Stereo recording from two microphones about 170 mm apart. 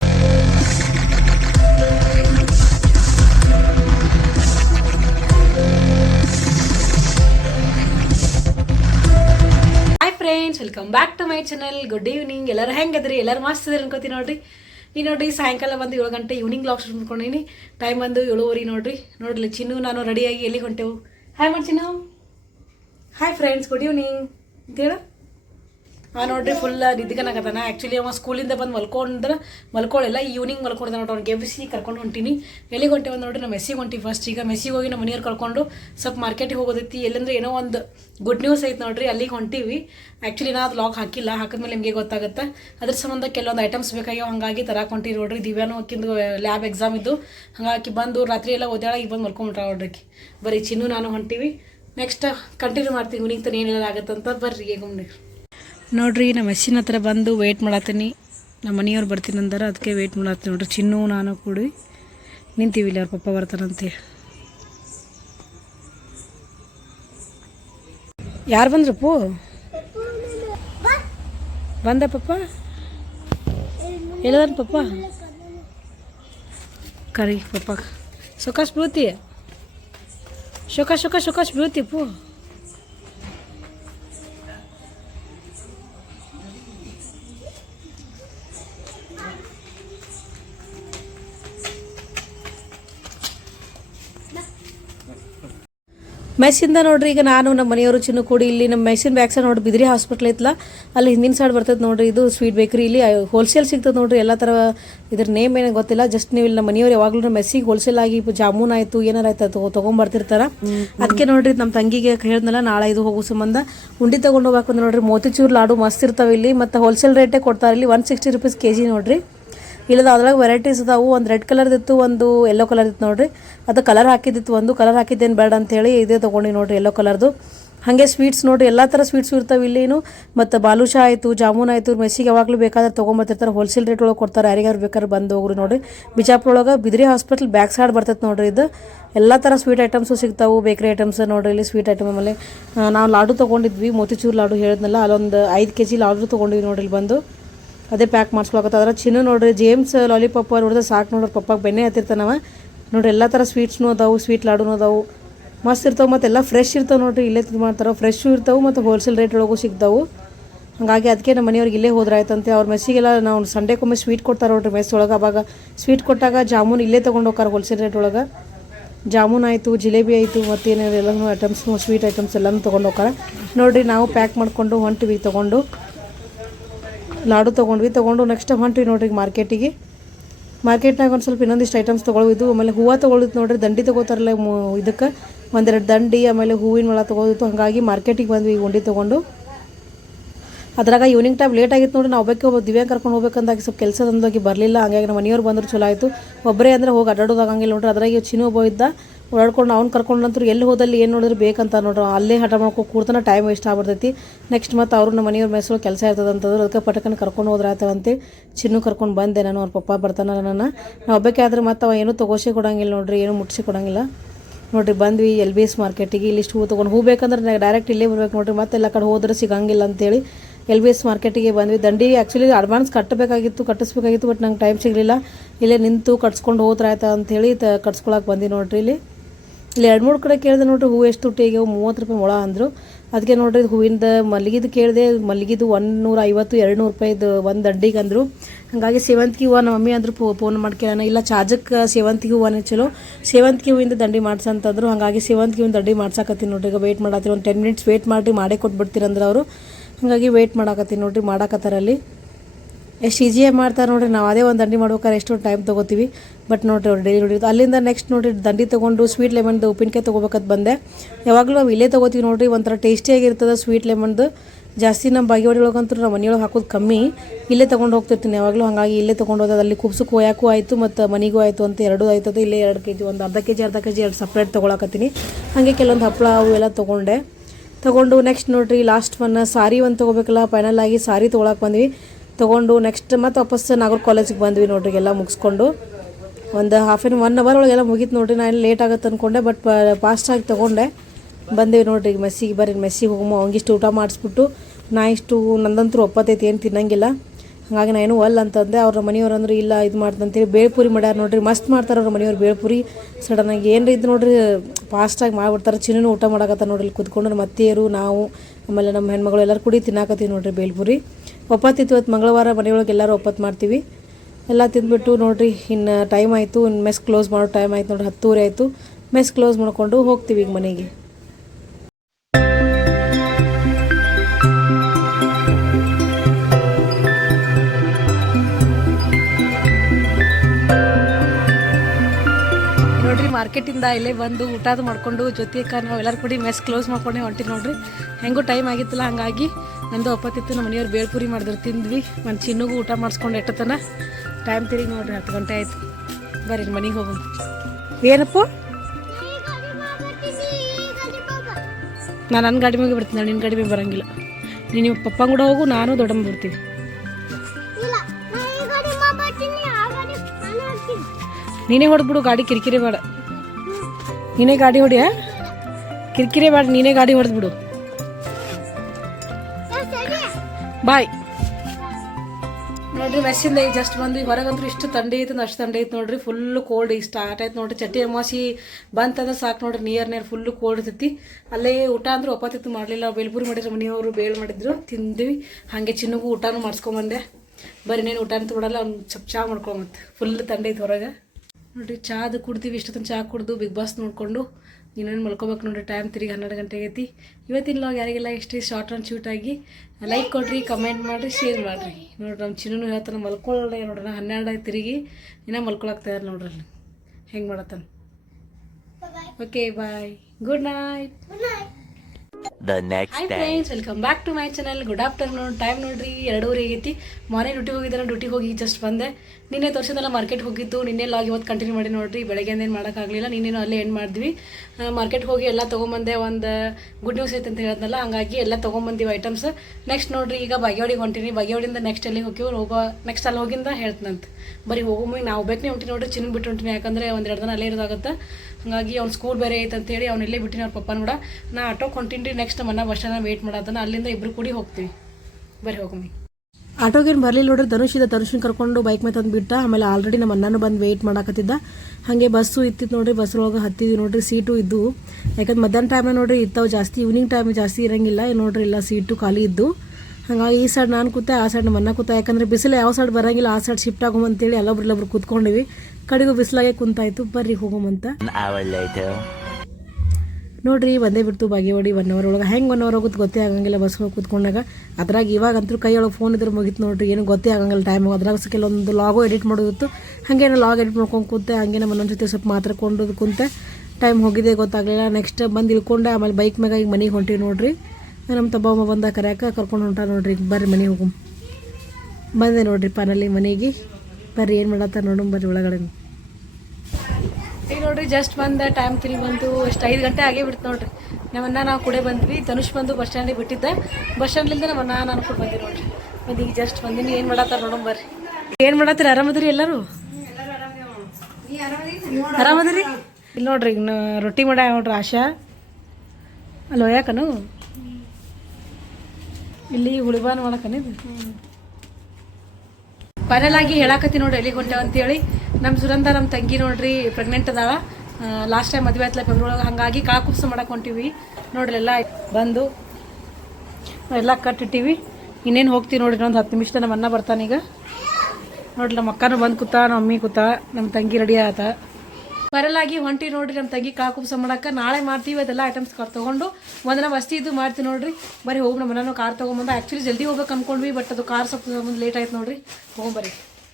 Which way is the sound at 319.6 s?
40° right (ahead or behind).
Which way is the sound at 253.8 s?
Centre (ahead or behind).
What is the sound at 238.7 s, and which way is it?
A woman's voice, 15° left (ahead or behind).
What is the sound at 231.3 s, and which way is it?
Speech, 5° right (ahead or behind).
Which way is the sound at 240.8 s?
20° left (ahead or behind).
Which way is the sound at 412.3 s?
Centre (ahead or behind).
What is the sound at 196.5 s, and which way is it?
A woman's voice, centre (ahead or behind).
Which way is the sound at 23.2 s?
15° left (ahead or behind).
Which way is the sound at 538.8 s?
5° left (ahead or behind).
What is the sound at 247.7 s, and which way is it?
Speech, centre (ahead or behind).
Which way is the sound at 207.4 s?
25° right (ahead or behind).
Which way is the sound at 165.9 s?
Centre (ahead or behind).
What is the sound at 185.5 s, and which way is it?
A woman's voice, centre (ahead or behind).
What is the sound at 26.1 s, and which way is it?
A man's voice, centre (ahead or behind).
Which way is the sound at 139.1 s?
5° right (ahead or behind).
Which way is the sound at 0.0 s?
Centre (ahead or behind).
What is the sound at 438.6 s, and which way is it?
Speech, 5° right (ahead or behind).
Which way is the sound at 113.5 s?
20° left (ahead or behind).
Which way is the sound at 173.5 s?
5° right (ahead or behind).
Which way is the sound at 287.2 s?
Centre (ahead or behind).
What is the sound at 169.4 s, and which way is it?
Speech, centre (ahead or behind).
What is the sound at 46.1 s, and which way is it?
Speech, centre (ahead or behind).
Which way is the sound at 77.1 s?
10° right (ahead or behind).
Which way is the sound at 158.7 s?
25° right (ahead or behind).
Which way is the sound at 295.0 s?
Centre (ahead or behind).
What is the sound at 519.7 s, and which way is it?
A woman's voice, 15° left (ahead or behind).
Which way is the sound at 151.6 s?
Centre (ahead or behind).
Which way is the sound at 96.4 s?
Centre (ahead or behind).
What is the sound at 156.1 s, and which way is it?
Speech, centre (ahead or behind).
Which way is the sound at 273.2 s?
15° left (ahead or behind).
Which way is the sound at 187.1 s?
20° right (ahead or behind).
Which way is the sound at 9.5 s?
Centre (ahead or behind).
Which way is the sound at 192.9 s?
25° right (ahead or behind).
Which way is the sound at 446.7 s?
20° left (ahead or behind).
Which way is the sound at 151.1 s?
20° right (ahead or behind).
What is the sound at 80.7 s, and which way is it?
Speech, 5° left (ahead or behind).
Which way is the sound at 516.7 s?
15° right (ahead or behind).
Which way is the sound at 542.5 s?
5° right (ahead or behind).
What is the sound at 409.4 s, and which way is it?
A woman's voice, 5° left (ahead or behind).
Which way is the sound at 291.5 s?
5° right (ahead or behind).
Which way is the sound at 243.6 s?
5° left (ahead or behind).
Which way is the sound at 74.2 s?
Centre (ahead or behind).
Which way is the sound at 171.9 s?
Centre (ahead or behind).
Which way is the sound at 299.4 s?
Centre (ahead or behind).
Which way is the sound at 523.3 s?
5° right (ahead or behind).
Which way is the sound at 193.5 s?
Centre (ahead or behind).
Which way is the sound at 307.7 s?
40° right (ahead or behind).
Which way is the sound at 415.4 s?
5° right (ahead or behind).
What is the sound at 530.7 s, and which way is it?
A woman's voice, 5° right (ahead or behind).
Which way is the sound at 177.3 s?
Centre (ahead or behind).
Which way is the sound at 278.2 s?
Centre (ahead or behind).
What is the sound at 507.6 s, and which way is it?
A woman's voice, centre (ahead or behind).